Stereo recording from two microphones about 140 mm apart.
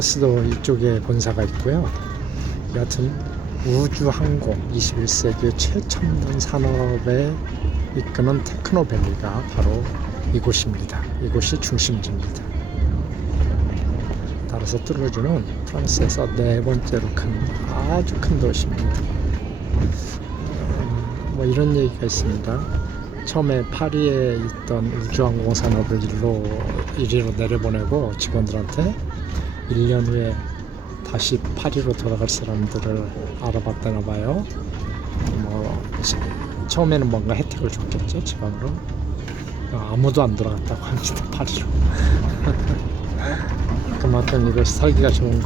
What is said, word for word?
스도 이쪽에 본사가 있고요. 여하튼 우주항공 이십일 세기의 최첨단 산업에 이끄는 테크노밸리가 바로 이곳입니다. 이곳이 중심지입니다. 따라서 뚜르즈는 프랑스에서 네 번째로 큰 아주 큰 도시입니다. 어, 뭐 이런 얘기가 있습니다. 처음에 파리에 있던 우주항공 산업을 일로, 이리로 내려보내고 직원들한테 일 년 후에 다시 파리로 돌아갈 사람들을 알아봤다나 봐요. 뭐 처음에는 뭔가 혜택을 줬겠죠, 직원으로. 어, 아무도 안 돌아갔다고 합니다, 파리로. 그만큼 이것이 살기가 좋은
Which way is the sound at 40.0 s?
25° right (ahead or behind).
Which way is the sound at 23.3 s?
15° right (ahead or behind).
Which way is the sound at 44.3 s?
25° right (ahead or behind).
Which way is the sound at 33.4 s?
20° right (ahead or behind).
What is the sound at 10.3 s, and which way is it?
Speech, 15° right (ahead or behind).